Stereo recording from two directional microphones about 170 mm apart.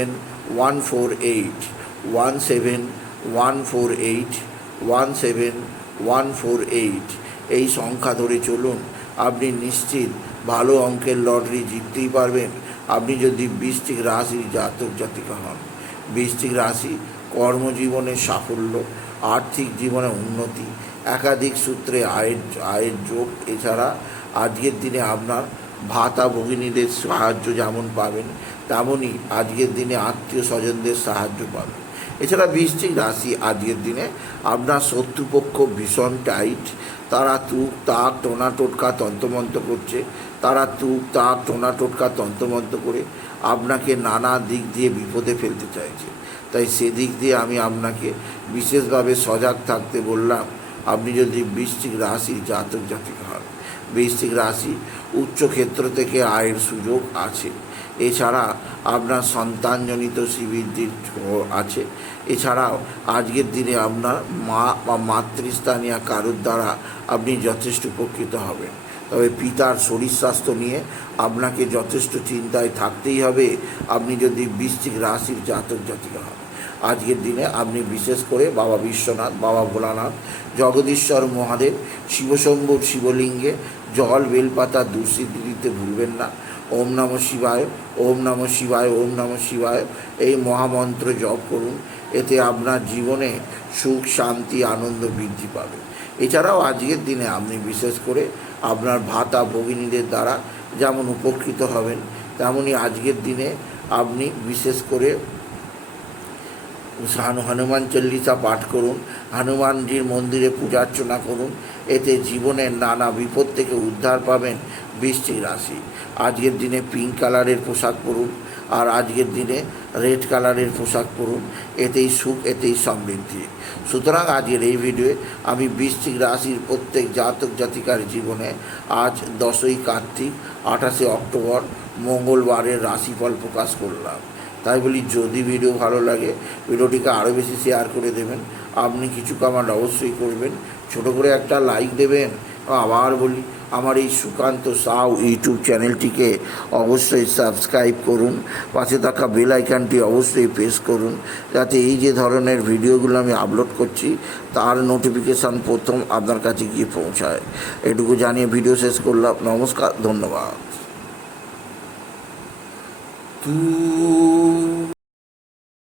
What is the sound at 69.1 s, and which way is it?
Speech, 10° right (ahead or behind).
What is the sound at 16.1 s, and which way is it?
Speech, 5° right (ahead or behind).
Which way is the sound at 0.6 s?
5° right (ahead or behind).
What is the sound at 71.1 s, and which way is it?
A man's voice, 15° right (ahead or behind).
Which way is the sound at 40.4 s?
10° right (ahead or behind).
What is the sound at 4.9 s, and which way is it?
Speech, 5° right (ahead or behind).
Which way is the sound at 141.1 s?
10° right (ahead or behind).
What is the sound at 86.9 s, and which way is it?
A man's voice, 10° right (ahead or behind).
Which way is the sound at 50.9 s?
5° right (ahead or behind).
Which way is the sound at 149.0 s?
10° right (ahead or behind).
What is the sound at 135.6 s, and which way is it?
Speech, 10° right (ahead or behind).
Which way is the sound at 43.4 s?
5° right (ahead or behind).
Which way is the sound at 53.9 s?
5° right (ahead or behind).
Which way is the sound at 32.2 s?
10° right (ahead or behind).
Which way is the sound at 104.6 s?
15° right (ahead or behind).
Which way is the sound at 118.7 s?
5° right (ahead or behind).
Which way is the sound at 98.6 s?
10° right (ahead or behind).